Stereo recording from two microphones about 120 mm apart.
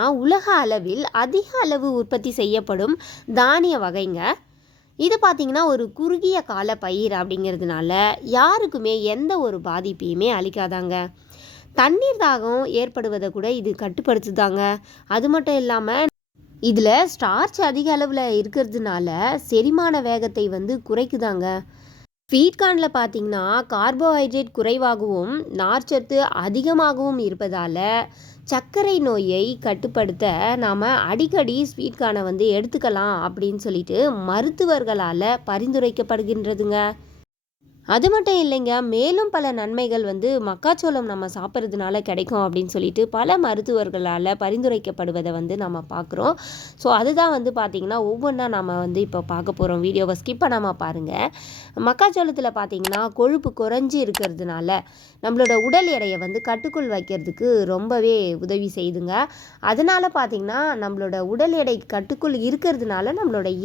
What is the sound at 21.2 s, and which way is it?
A woman's voice, 35° left (ahead or behind).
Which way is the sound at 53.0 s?
40° left (ahead or behind).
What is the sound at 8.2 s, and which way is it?
A woman's voice, 30° left (ahead or behind).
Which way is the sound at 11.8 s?
40° left (ahead or behind).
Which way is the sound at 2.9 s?
30° left (ahead or behind).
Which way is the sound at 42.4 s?
45° left (ahead or behind).